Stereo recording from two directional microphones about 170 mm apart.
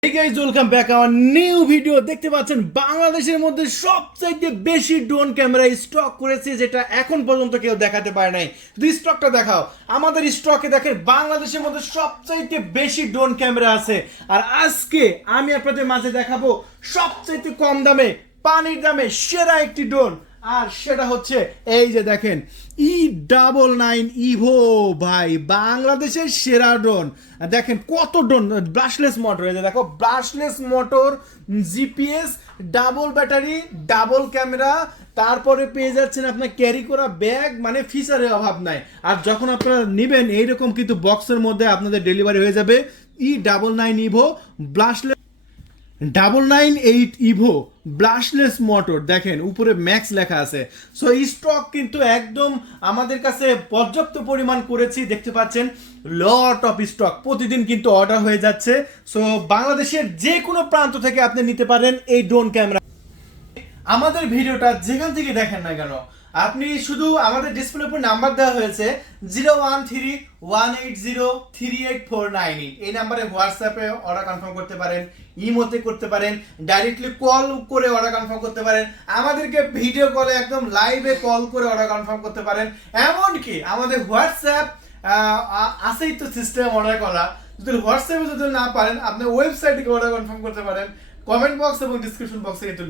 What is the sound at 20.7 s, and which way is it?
Speech, 30° left (ahead or behind).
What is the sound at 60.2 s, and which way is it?
Speech, 45° right (ahead or behind).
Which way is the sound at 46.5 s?
60° left (ahead or behind).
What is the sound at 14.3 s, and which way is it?
A woman's voice, 65° right (ahead or behind).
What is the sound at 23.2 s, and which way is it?
Speech, 40° left (ahead or behind).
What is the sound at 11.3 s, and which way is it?
Speech, 50° right (ahead or behind).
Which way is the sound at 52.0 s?
35° left (ahead or behind).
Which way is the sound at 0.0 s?
45° right (ahead or behind).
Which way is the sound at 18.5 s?
20° right (ahead or behind).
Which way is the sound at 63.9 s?
10° right (ahead or behind).